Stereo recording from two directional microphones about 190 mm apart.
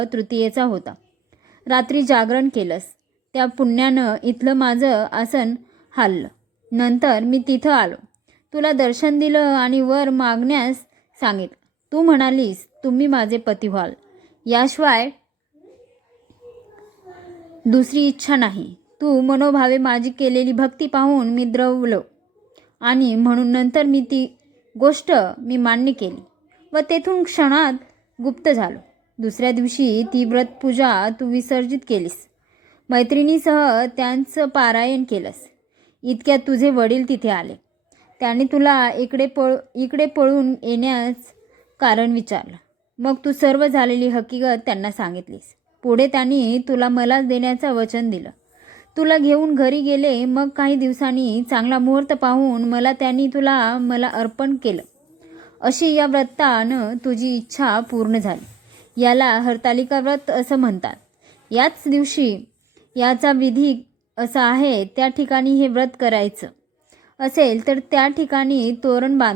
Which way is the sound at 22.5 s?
20° right (ahead or behind).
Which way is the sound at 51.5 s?
20° right (ahead or behind).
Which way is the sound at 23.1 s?
15° right (ahead or behind).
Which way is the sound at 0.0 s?
25° right (ahead or behind).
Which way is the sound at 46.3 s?
20° right (ahead or behind).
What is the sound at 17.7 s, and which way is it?
A woman's voice, 25° right (ahead or behind).